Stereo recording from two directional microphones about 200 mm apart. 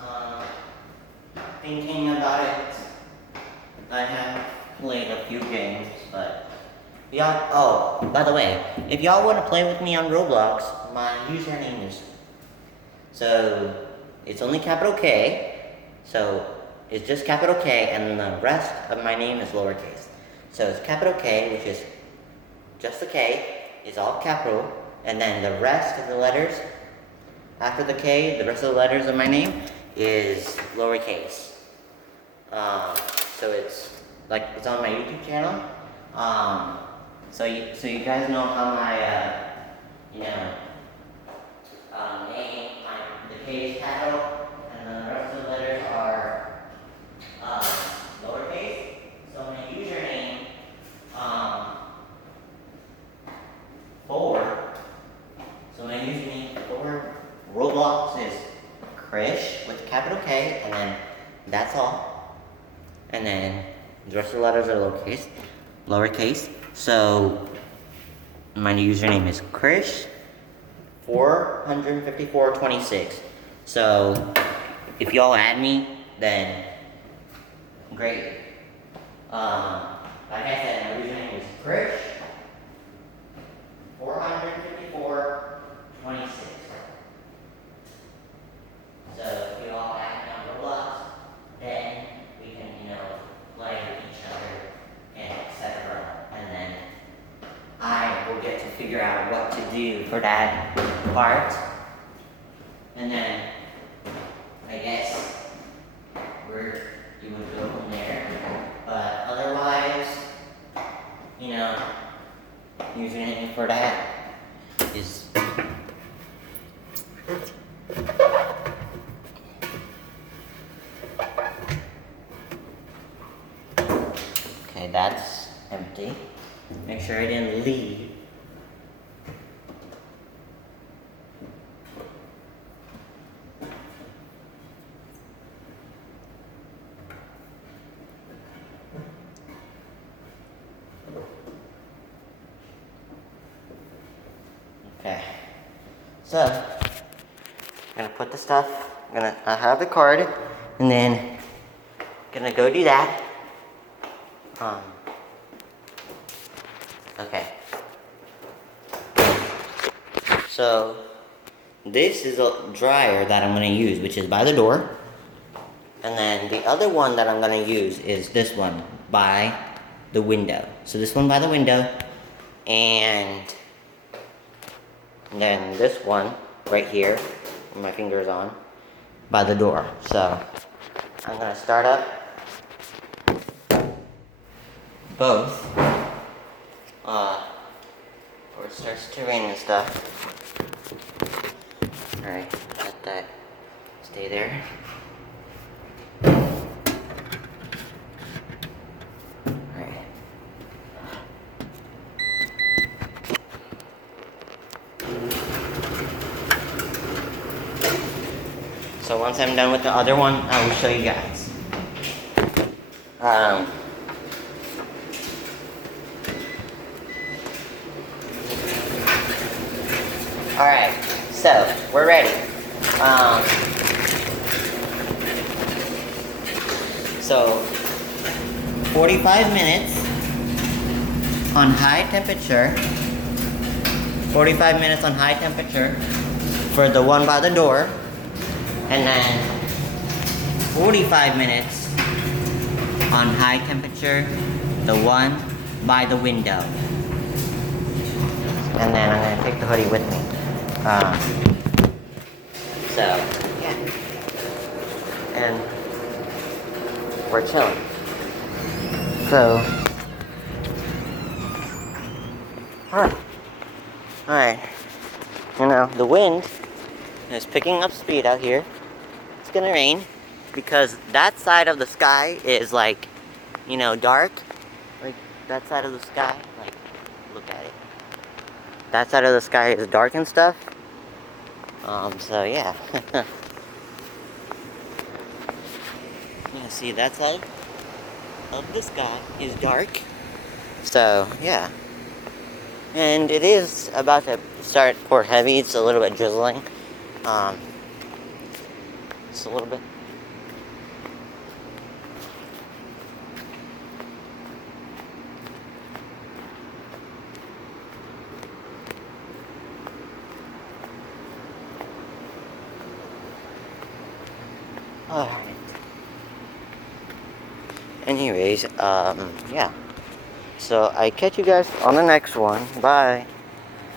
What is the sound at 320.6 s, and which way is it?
Speech, centre (ahead or behind).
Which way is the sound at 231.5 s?
45° left (ahead or behind).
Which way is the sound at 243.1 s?
50° left (ahead or behind).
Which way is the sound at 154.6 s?
10° left (ahead or behind).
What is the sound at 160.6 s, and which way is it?
Speech, 10° left (ahead or behind).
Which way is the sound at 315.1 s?
20° right (ahead or behind).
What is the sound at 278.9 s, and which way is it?
Speech, 5° left (ahead or behind).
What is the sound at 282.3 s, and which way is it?
Speech, 10° right (ahead or behind).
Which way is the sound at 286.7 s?
40° left (ahead or behind).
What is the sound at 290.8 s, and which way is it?
Speech, 20° left (ahead or behind).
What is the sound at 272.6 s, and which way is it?
Speech, centre (ahead or behind).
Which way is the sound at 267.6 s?
10° right (ahead or behind).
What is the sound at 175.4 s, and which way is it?
Speech, 35° left (ahead or behind).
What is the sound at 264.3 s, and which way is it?
Speech, 20° right (ahead or behind).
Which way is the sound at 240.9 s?
45° left (ahead or behind).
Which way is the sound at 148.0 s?
10° left (ahead or behind).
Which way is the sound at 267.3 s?
Centre (ahead or behind).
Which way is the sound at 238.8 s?
10° left (ahead or behind).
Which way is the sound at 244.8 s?
50° left (ahead or behind).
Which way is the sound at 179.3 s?
15° left (ahead or behind).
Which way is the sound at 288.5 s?
30° left (ahead or behind).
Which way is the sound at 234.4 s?
50° left (ahead or behind).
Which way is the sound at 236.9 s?
15° left (ahead or behind).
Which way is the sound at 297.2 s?
15° left (ahead or behind).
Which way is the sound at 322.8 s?
10° right (ahead or behind).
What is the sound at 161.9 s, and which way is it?
A man's voice, 40° left (ahead or behind).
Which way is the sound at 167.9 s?
45° left (ahead or behind).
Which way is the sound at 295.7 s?
Centre (ahead or behind).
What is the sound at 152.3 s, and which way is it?
Speech, 5° left (ahead or behind).